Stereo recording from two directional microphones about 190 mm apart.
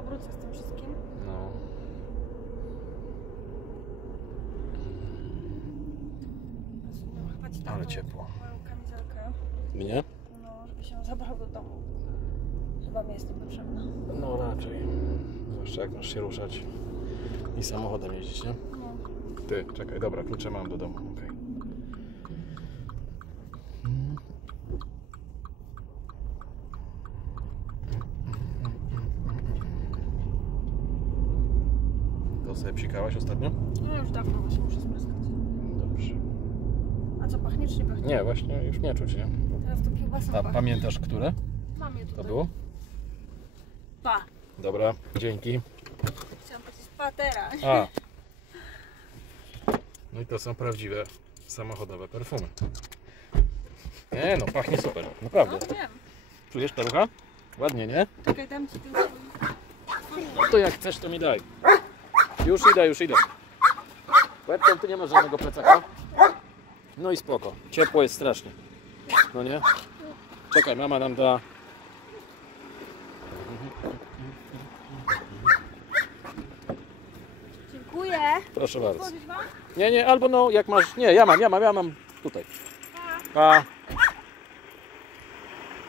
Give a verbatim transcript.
Wrócę z tym wszystkim. No. Chyba ci ale ciepło. Moją kamizelkę. Mnie? No, żeby się zabrał do domu. Chyba mi jest niepotrzebna. No raczej. Zwłaszcza jak masz się ruszać i samochodem jeździć, nie? No. Ty, czekaj, dobra, klucze mam do domu, okej. Okay. To sobie psikałaś ostatnio? No już dawno, właśnie muszę spryskać. Dobrze. A co, pachnie czy nie pachnie? Nie, właśnie już nie czuć, nie? Teraz to kiełbasa pachnie. A pamiętasz, które? Mam je tutaj. To było? Pa. Dobra, dzięki. Chciałam powiedzieć patera. A. No i to są prawdziwe samochodowe perfumy. Nie no, pachnie super, naprawdę. No wiem. Czujesz parucha? Ładnie, nie? Czekaj, dam ci ten swój. No to jak chcesz, to mi daj. Już idę, już idę. Łebką tu nie ma żadnego plecaka. No i spoko. Ciepło jest strasznie. No nie? Czekaj, mama nam da... Dziękuję. Proszę bardzo. Nie, nie, albo no jak masz... Nie, ja mam, ja mam, ja mam tutaj. A.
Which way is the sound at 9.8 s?
40° left (ahead or behind).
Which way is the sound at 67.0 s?
25° left (ahead or behind).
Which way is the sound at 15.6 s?
15° left (ahead or behind).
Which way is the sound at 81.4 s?
15° right (ahead or behind).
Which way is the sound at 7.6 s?
5° left (ahead or behind).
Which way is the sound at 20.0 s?
15° left (ahead or behind).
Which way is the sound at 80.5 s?
10° left (ahead or behind).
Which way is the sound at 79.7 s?
35° left (ahead or behind).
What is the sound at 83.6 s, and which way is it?
Livestock, 10° left (ahead or behind).